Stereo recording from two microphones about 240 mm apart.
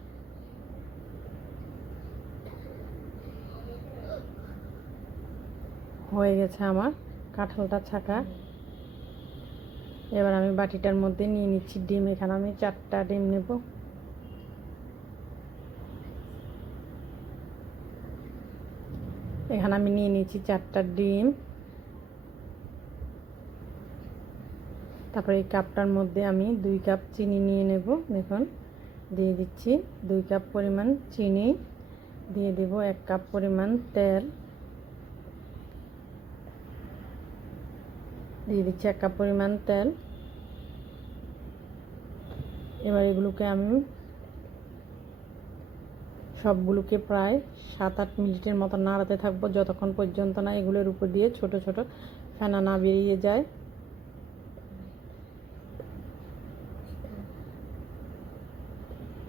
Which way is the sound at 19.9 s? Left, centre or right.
Centre.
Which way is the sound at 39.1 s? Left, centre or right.
Centre.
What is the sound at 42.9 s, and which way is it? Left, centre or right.
A woman's voice, centre.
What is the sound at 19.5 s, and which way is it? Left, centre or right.
Speech, centre.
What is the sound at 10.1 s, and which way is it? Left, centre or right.
Speech, centre.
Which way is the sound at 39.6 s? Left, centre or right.
Centre.